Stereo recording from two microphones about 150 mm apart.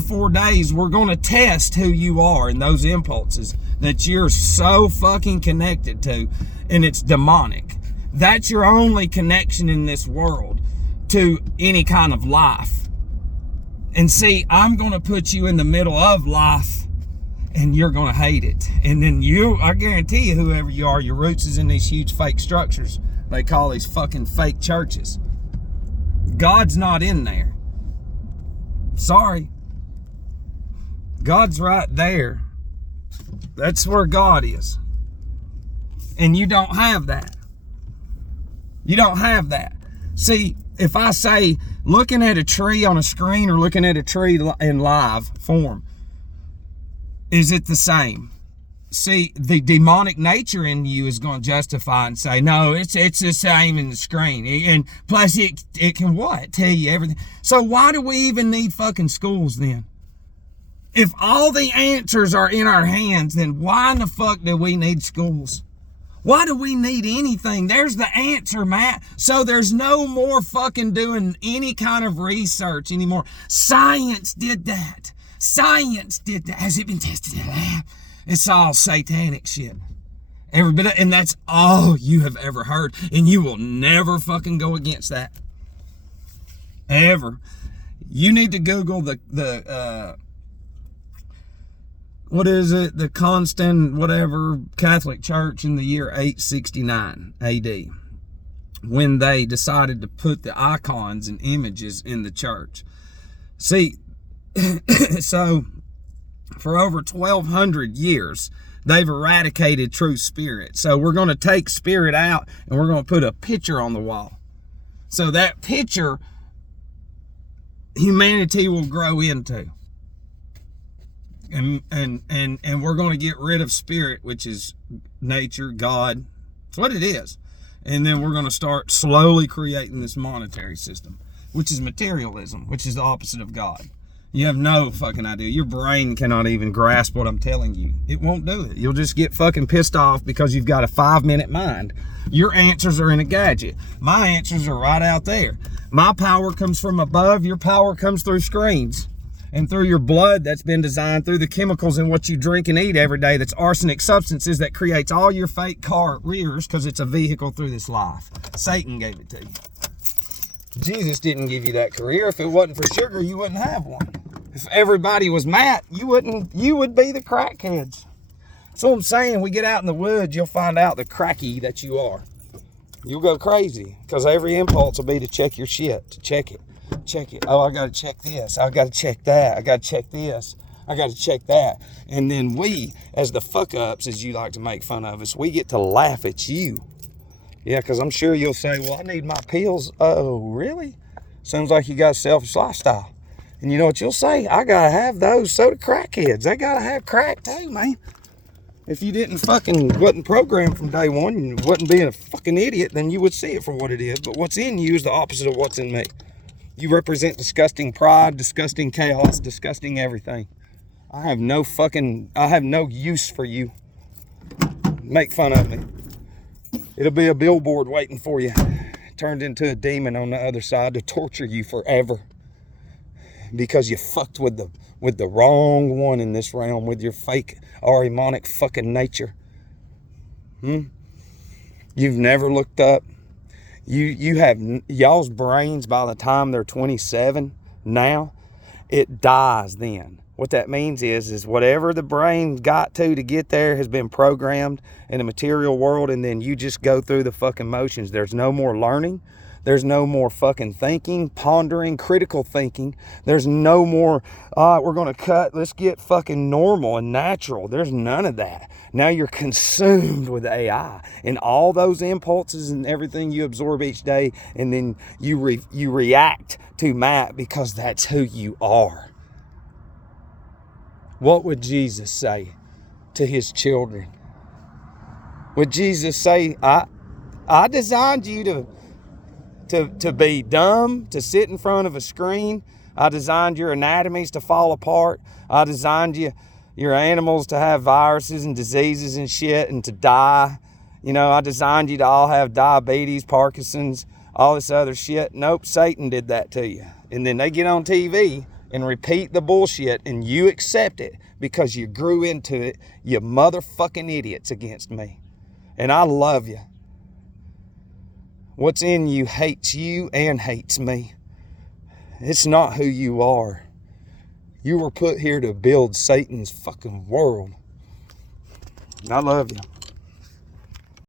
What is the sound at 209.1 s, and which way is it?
Speech, 60° left (ahead or behind).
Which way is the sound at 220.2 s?
50° left (ahead or behind).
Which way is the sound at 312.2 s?
30° left (ahead or behind).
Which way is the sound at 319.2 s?
40° left (ahead or behind).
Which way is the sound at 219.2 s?
90° left.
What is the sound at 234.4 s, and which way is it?
Speech, 45° left (ahead or behind).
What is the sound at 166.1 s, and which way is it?
Speech, 10° left (ahead or behind).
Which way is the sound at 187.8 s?
60° left (ahead or behind).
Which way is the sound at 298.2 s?
30° left (ahead or behind).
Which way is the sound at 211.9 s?
50° left (ahead or behind).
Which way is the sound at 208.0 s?
40° left (ahead or behind).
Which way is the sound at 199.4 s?
35° left (ahead or behind).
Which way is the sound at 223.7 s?
40° left (ahead or behind).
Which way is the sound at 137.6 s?
25° left (ahead or behind).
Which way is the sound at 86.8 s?
20° left (ahead or behind).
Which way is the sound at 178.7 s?
30° left (ahead or behind).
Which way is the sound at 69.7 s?
25° left (ahead or behind).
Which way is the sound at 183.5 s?
40° left (ahead or behind).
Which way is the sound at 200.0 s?
50° left (ahead or behind).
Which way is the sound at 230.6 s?
45° left (ahead or behind).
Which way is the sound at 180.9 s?
45° left (ahead or behind).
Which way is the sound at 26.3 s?
15° left (ahead or behind).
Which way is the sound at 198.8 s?
55° left (ahead or behind).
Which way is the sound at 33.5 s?
25° left (ahead or behind).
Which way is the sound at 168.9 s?
30° left (ahead or behind).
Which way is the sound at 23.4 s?
30° left (ahead or behind).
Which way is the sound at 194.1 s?
35° left (ahead or behind).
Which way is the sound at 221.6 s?
45° left (ahead or behind).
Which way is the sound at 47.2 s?
20° left (ahead or behind).